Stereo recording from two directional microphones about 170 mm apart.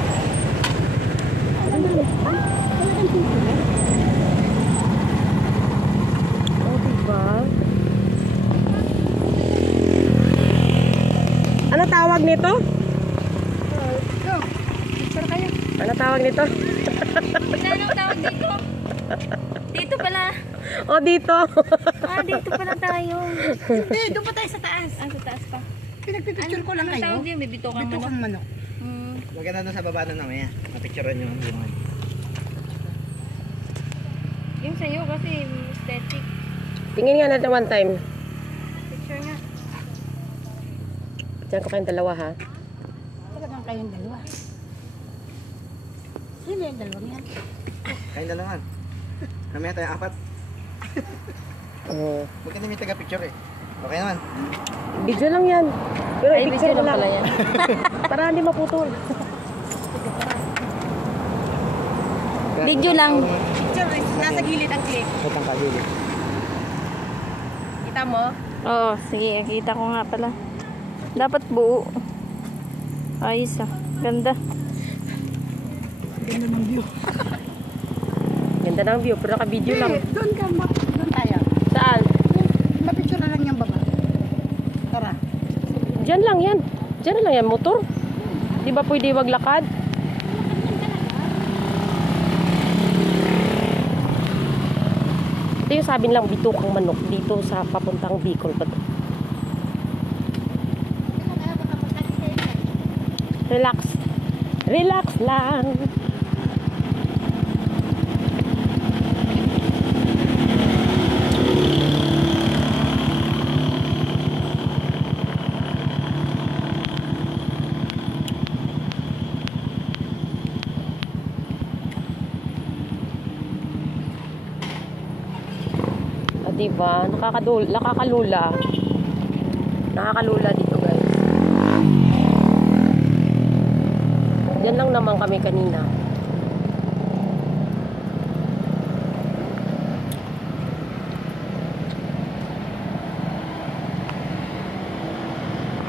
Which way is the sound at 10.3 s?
30° left (ahead or behind).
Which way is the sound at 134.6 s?
20° right (ahead or behind).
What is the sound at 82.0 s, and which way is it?
Vehicle, 15° right (ahead or behind).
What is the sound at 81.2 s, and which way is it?
Vehicle, 10° left (ahead or behind).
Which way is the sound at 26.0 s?
90° left.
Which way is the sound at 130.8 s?
Centre (ahead or behind).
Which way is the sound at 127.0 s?
10° left (ahead or behind).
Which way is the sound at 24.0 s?
90° left.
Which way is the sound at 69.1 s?
25° left (ahead or behind).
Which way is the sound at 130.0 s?
15° right (ahead or behind).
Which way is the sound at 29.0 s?
55° right (ahead or behind).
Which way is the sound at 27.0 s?
50° right (ahead or behind).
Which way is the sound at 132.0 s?
35° right (ahead or behind).